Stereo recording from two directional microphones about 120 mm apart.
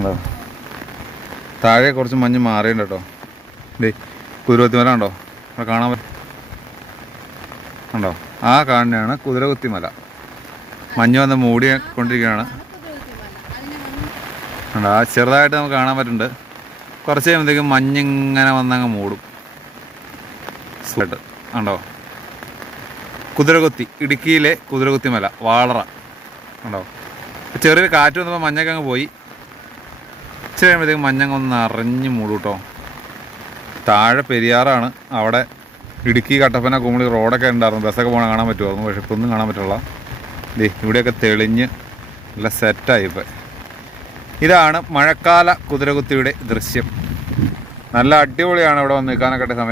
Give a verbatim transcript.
താഴെ കുറച്ച് മഞ്ഞ് മാറിയുണ്ട് കേട്ടോ. ദേ കുതിരകുത്തിമല ഉണ്ടോ, അവിടെ കാണാൻ പറ്റും ഉണ്ടോ? ആ കാണുന്നതാണ് കുതിരകുത്തിമല. മഞ്ഞ് വന്ന് മൂടി കൊണ്ടിരിക്കുകയാണ്. ഉണ്ടോ? ആ ചെറുതായിട്ട് നമുക്ക് കാണാൻ പറ്റുന്നുണ്ട്. കുറച്ച് കഴിയുമ്പോഴത്തേക്കും മഞ്ഞിങ്ങനെ വന്നങ്ങ് മൂടും. സുഖമായിട്ട് ഉണ്ടോ? കുതിരകുത്തി, ഇടുക്കിയിലെ കുതിരകുത്തിമല, വാളറ ഉണ്ടോ? ചെറിയൊരു കാറ്റ് വന്നപ്പോൾ മഞ്ഞൊക്കെ അങ്ങ് പോയി. ഇച്ചിരി കഴിയുമ്പോഴത്തേക്കും മഞ്ഞങ്ങ് ഒന്ന് നിറഞ്ഞ് മൂടും കേട്ടോ. താഴെ പെരിയാറാണ്. അവിടെ ഇടുക്കി കട്ടപ്പന കുമളി റോഡൊക്കെ ഉണ്ടായിരുന്നു, ബസ്സൊക്കെ പോകണം കാണാൻ പറ്റുമായിരുന്നു. പക്ഷെ ഇപ്പോൾ ഒന്നും കാണാൻ പറ്റുള്ള. ദേ ഇവിടെയൊക്കെ തെളിഞ്ഞ് നല്ല സെറ്റായി. ഇപ്പം ഇതാണ് മഴക്കാല കുതിരകുത്തിയുടെ ദൃശ്യം. നല്ല അടിപൊളിയാണ് ഇവിടെ വന്ന് നിൽക്കാനൊക്കെ സമയം.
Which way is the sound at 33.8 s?
15° right (ahead or behind).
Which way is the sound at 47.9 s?
10° right (ahead or behind).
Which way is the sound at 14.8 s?
15° right (ahead or behind).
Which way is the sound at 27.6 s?
10° right (ahead or behind).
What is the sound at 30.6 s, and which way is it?
Speech, 5° right (ahead or behind).